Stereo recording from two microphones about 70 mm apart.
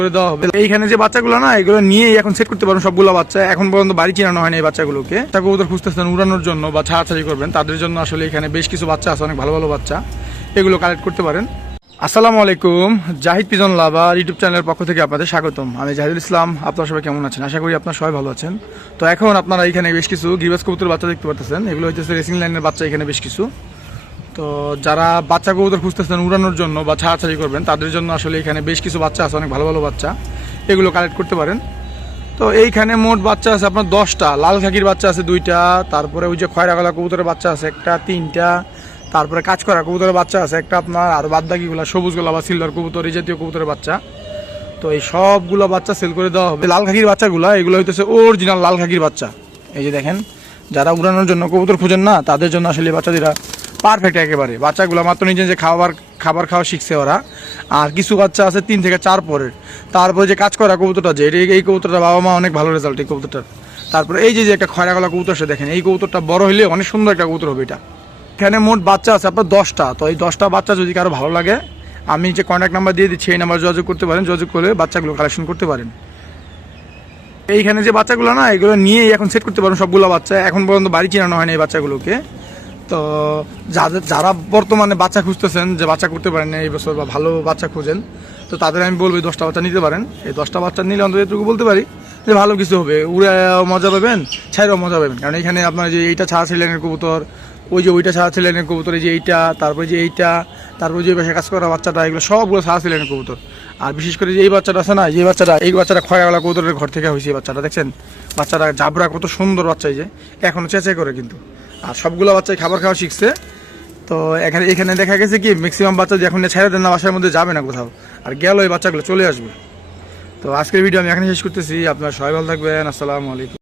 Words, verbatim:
করে দেওয়া হবে। এইখানে যে বাচ্চাগুলো না এগুলো নিয়ে এখন সেট করতে পারবেন সবগুলো বাচ্চা। এখন পর্যন্ত বাড়ি চিনানো হয়নি এই বাচ্চাগুলোকে। কবুতর খুঁজতেছেন উড়ানোর জন্য বা ছাড়াছাড়ি করবেন তাদের জন্য আসলে এখানে বেশ কিছু বাচ্চা আছে, অনেক ভালো ভালো বাচ্চা, এগুলো কালেক্ট করতে পারেন। আসসালামু আলাইকুম, জাহিদ পিজন লাভার ইউটিউব চ্যানেলের পক্ষ থেকে আপনাদের স্বাগতম। আমি জাহিদুল ইসলাম। আপনারা সবাই কেমন আছেন? আশা করি আপনারা সবাই ভালো আছেন। তো এখন আপনারা এখানে বেশ কিছু গিরিবাজ কবুতর বাচ্চা দেখতে পাচ্ছেন। এগুলো হচ্ছে রেসিং লাইনের বাচ্চা এখানে বেশ কিছু। তো যারা বাচ্চা কবুতর খুঁজতেছেন উড়ানোর জন্য বা ছাড়াছাড়ি করবেন তাদের জন্য আসলে এখানে বেশ কিছু বাচ্চা আছে, অনেক ভালো ভালো বাচ্চা, এগুলো কালেক্ট করতে পারেন। তো এইখানে মোট বাচ্চা আছে আপনার দশটা। লাল খাকির বাচ্চা আছে দুইটা, তারপরে ওই যে খয়রা গলা কবুতরের বাচ্চা আছে একটা, তিনটা, তারপরে কাজ করা কবুতরের বাচ্চা আছে একটা আপনার, আর বাদ বাকিগুলো সবুজ গোলা বা সিলভার কবুতর এই জাতীয় কবুতরের বাচ্চা। তো এই সবগুলো বাচ্চা সেল করে দেওয়া হবে। লাল খাকির বাচ্চাগুলো এগুলো হইতেছে অরিজিনাল লাল খাকির বাচ্চা। এই যে দেখেন, যারা উড়ানোর জন্য কবুতর খুঁজেন না তাদের জন্য আসলে বাচ্চাদেরা পারফেক্ট একেবারে। বাচ্চাগুলো মাত্র নিজে যে খাবার খাবার খাওয়া শিখছে ওরা। আর কিছু বাচ্চা আছে তিন থেকে চার পরের। তারপরে যে কাজ করা কবুতরটা যে এই কবুতরটা বাবা মা অনেক ভালো রেজাল্ট এই কবুতরটার। তারপরে এই যে একটা খয়রা গলা কবুতর সে দেখেন, এই কবুতরটা বড় হলে অনেক সুন্দর একটা কবুতর হবে এটা। এখানে মোট বাচ্চা আছে আপনার দশটা। তো এই দশটা বাচ্চা যদি কারো ভালো লাগে আমি যে কন্ট্যাক্ট নাম্বার দিয়ে দিচ্ছি এই নাম্বার যোগাযোগ করতে পারেন। যোগাযোগ করে বাচ্চাগুলো কালেকশন করতে পারেন। এইখানে যে বাচ্চাগুলো না এগুলো নিয়ে এখন সেট করতে পারেন সবগুলো বাচ্চা। এখন পর্যন্ত বাড়ি চিনানো হয়নি এই বাচ্চাগুলোকে। তো যাদের যারা বর্তমানে বাচ্চা খুঁজতেছেন যে বাচ্চা করতে পারেন এই বছর বা ভালো বাচ্চা খুঁজেন, তো তাদের আমি বলবো এই দশটা বাচ্চা নিতে পারেন। এই দশটা বাচ্চা নিলে অন্তত এটুকু বলতে পারি যে ভালো কিছু হবে, উড়ে মজা পাবেন, ছাইরাও মজা পাবেন। কারণ এখানে আপনার যে এইটা ছাড়া ছিলেনের কবুতর, ওই যে ওইটা ছাড়া ছিলেনের কবুতর, এই যে এইটা, তারপরে যে এইটা, তারপরে যে বেশি কাজ করা বাচ্চাটা, এগুলো সবগুলো ছাড়া ছিলেনের কবুতর। আর বিশেষ করে যে এই বাচ্চাটা আছে না, এই বাচ্চাটা এই বাচ্চাটা খয়রাগলা কবুতরের ঘর থেকে হয়েছে এই বাচ্চাটা। দেখছেন বাচ্চাটা জাবরা কত সুন্দর বাচ্চা, এই যে এখনো চেঁচে করে কিন্তু। আর সবগুলো বাচ্চাই খাবার খাওয়া শিখছে। তো এখানে এখানে দেখা গেছে কি ম্যাক্সিমাম বাচ্চা যে এখন ছেড়ে দেন না বাসার মধ্যে যাবে না কোথাও, আর গেল এই বাচ্চাগুলো চলে আসবে। তো আজকের ভিডিও আমি এখানে শেষ করতেছি। আপনারা সবাই ভালো থাকবেন। আসসালামু আলাইকুম।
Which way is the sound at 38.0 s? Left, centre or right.
Left.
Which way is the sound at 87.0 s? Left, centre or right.
Left.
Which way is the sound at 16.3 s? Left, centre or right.
Left.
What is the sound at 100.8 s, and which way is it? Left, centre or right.
A man's voice, left.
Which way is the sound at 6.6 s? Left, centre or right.
Centre.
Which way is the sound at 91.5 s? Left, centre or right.
Left.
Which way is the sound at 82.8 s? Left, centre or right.
Left.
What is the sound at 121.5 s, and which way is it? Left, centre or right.
Speech, left.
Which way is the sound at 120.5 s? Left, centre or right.
Left.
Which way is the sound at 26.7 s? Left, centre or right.
Centre.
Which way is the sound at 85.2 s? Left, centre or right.
Left.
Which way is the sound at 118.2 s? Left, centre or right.
Left.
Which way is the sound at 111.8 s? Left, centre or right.
Left.